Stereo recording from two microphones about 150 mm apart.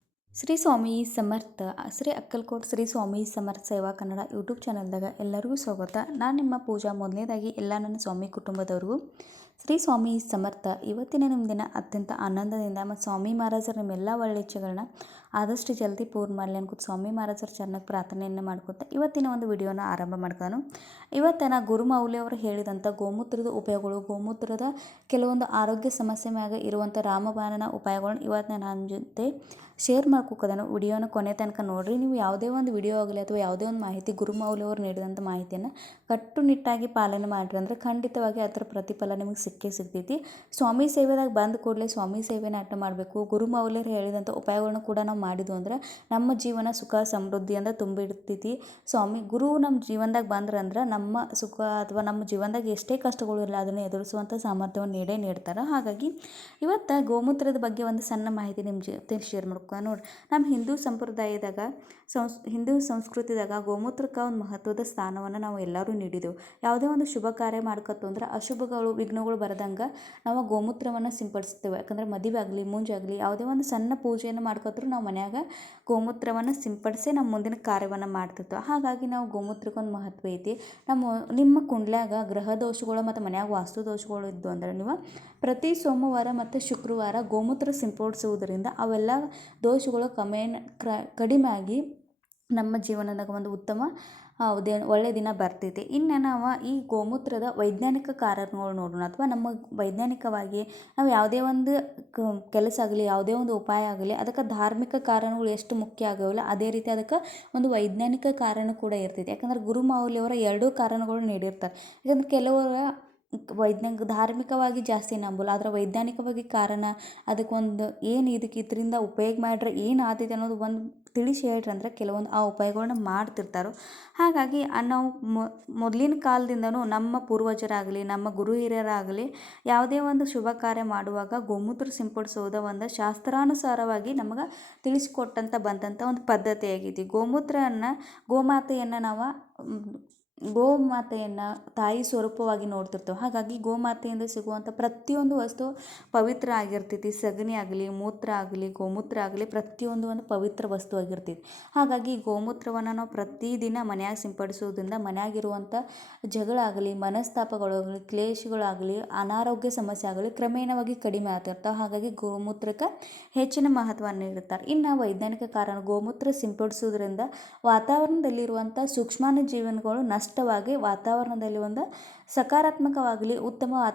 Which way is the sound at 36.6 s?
15° right (ahead or behind).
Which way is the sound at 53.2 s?
15° right (ahead or behind).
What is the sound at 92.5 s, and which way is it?
A woman's voice, 15° right (ahead or behind).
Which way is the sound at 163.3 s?
5° right (ahead or behind).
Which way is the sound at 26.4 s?
20° right (ahead or behind).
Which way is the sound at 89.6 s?
30° right (ahead or behind).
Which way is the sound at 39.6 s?
40° right (ahead or behind).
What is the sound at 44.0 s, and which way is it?
A woman's voice, 50° right (ahead or behind).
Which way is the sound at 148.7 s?
10° right (ahead or behind).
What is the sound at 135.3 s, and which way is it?
A woman's voice, centre (ahead or behind).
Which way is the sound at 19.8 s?
5° left (ahead or behind).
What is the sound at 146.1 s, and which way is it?
A woman's voice, centre (ahead or behind).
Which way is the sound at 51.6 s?
45° right (ahead or behind).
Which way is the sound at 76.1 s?
5° right (ahead or behind).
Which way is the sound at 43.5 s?
20° right (ahead or behind).